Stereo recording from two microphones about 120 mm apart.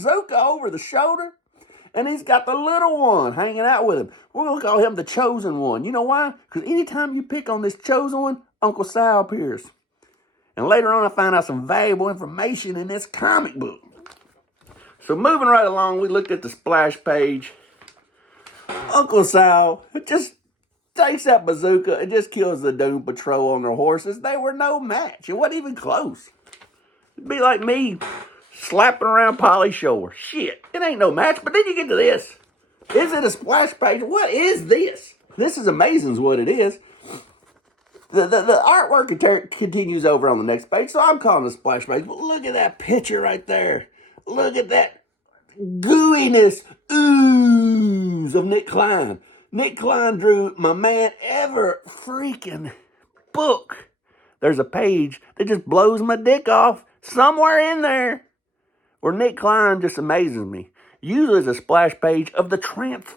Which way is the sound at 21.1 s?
35° left (ahead or behind).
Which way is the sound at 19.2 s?
90° left.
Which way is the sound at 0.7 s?
80° left.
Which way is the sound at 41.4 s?
90° left.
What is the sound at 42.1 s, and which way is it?
Speech, 90° left.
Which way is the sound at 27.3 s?
15° left (ahead or behind).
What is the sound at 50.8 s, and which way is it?
Speech, 90° left.